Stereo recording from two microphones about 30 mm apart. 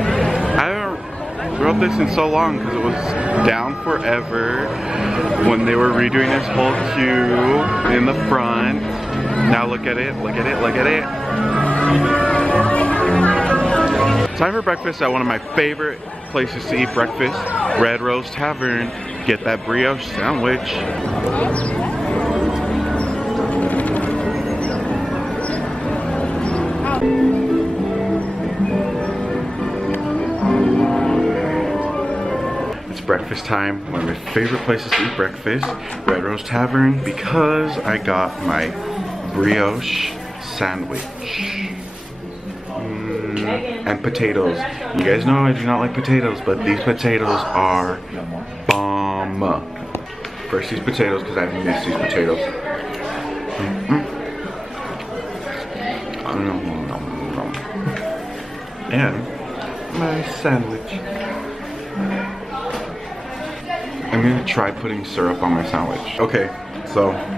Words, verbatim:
I haven't wrote this in so long because it was down forever when they were redoing this whole queue in the front. Now look at it, look at it, look at it. Time for breakfast at one of my favorite places to eat breakfast, Red Rose Tavern. Get that brioche sandwich. It's breakfast time. One of my favorite places to eat breakfast, Red Rose Tavern, because I got my brioche sandwich. Mm, and potatoes. You guys know I do not like potatoes, but these potatoes are bomb. First these potatoes, because I've missed these potatoes. Mm-hmm. And my sandwich. I'm gonna try putting syrup on my sandwich. Okay, so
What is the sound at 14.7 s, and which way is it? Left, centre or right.
Speech, centre.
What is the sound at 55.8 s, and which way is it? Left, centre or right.
Oink, centre.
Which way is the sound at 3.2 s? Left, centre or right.
Right.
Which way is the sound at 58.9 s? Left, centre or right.
Centre.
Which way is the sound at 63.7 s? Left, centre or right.
Centre.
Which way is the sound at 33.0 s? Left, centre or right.
Centre.